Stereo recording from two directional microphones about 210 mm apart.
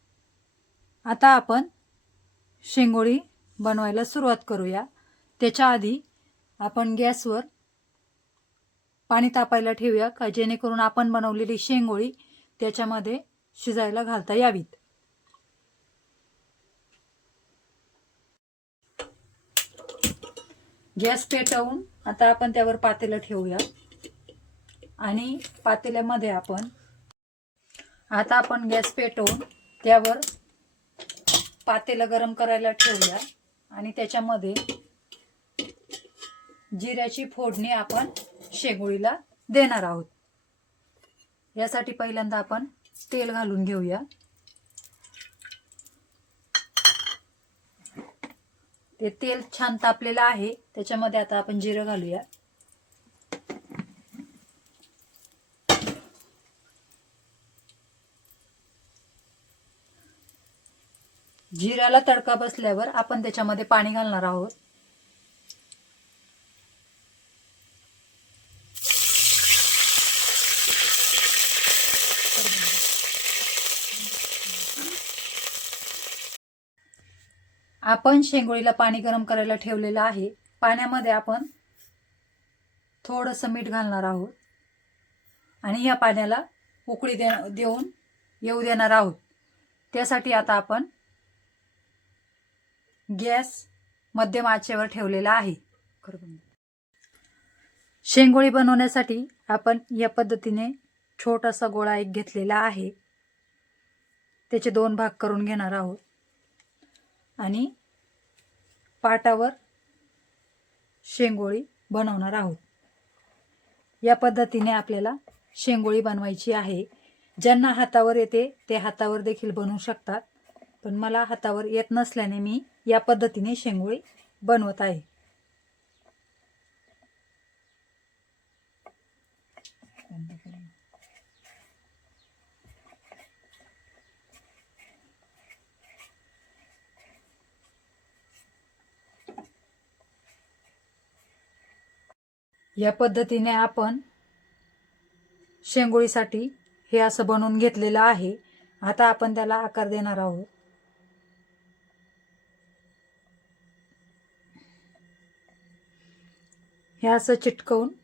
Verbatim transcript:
आता आपण शेंगोळी बनवायला सुरुवात करूया। त्याच्या आधी आपण गॅसवर पाणी तापायला ठेवूया का जेणेकरून आपण बनवलेली शेंगोळी त्याच्यामध्ये शिजायला घालता यावीत। गॅस पेटवून आता आपण त्यावर पातेलं ठेवूया आणि पातेल्यामध्ये आपण आता आपण गॅस पेटवून त्यावर पातेलं गरम करायला ठेवूया आणि त्याच्यामध्ये जिऱ्याची फोडणी आपण शेंगोळीला देणार आहोत। यासाठी पहिल्यांदा आपण तेल घालून घेऊया। ते तेल छान तापलेलं आहे, त्याच्यामध्ये आता आपण जिरं घालूया। जिराला तडका बसल्यावर आपण त्याच्यामध्ये पाणी घालणार आहोत। आपण शेंगोळीला पाणी गरम करायला ठेवलेलं आहे। पाण्यामध्ये आपण थोडंसं मीठ घालणार आहोत आणि या पाण्याला उकळी दे देऊन येऊ देणार आहोत। त्यासाठी आता आपण गॅस मध्यम आचेवर ठेवलेला आहे। शेंगोळी बनवण्यासाठी आपण या पद्धतीने छोटासा गोळा एक घेतलेला आहे, त्याचे दोन भाग करून घेणार आहोत आणि पाटावर शेंगोळी बनवणार आहोत। या पद्धतीने आपल्याला शेंगोळी बनवायची आहे। ज्यांना हातावर येते ते हातावर देखील बनवू शकतात, पण मला हातावर येत नसल्याने मी या पद्धतीने शेंगोळी बनवत आहे। या पद्धतीने आपण शेंगोळीसाठी हे असं बनवून घेतलेलं आहे। आता आपण त्याला आकार देणार आहोत। हे असं चिटकवून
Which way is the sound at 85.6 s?
10° left (ahead or behind).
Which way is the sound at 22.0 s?
30° left (ahead or behind).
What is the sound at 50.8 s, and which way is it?
Speech, 25° left (ahead or behind).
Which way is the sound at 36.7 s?
25° left (ahead or behind).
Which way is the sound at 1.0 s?
Centre (ahead or behind).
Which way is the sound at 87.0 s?
30° left (ahead or behind).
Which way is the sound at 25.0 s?
20° left (ahead or behind).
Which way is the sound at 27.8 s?
5° left (ahead or behind).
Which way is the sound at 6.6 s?
20° left (ahead or behind).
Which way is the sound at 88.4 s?
15° left (ahead or behind).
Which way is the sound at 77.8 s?
20° left (ahead or behind).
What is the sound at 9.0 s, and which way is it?
Speech, 15° left (ahead or behind).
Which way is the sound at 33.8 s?
30° left (ahead or behind).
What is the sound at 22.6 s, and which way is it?
Speech, 30° left (ahead or behind).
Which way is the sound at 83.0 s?
20° left (ahead or behind).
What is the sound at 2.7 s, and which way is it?
Speech, 10° left (ahead or behind).